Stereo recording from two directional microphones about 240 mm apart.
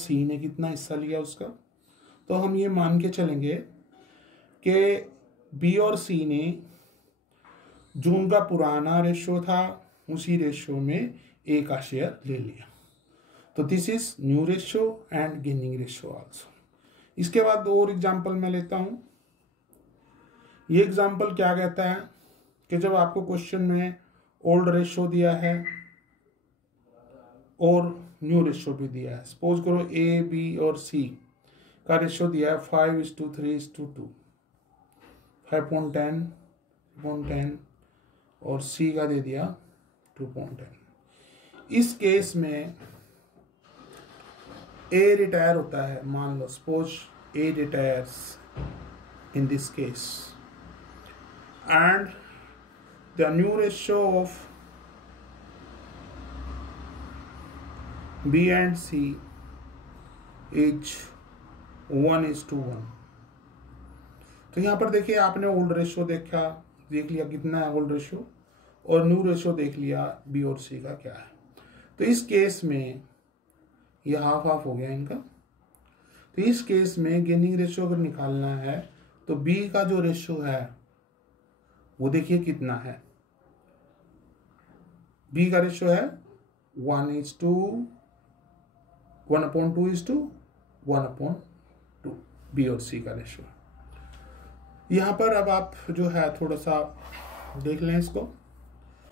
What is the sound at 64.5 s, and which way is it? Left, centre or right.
Speech, right.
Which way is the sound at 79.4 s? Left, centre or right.
Right.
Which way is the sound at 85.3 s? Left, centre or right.
Right.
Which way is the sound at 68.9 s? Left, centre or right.
Right.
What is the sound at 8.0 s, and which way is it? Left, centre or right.
Speech, right.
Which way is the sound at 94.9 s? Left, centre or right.
Right.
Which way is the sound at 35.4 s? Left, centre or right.
Right.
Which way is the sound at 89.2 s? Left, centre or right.
Right.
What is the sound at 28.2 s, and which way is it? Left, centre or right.
Speech, right.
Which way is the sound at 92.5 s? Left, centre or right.
Right.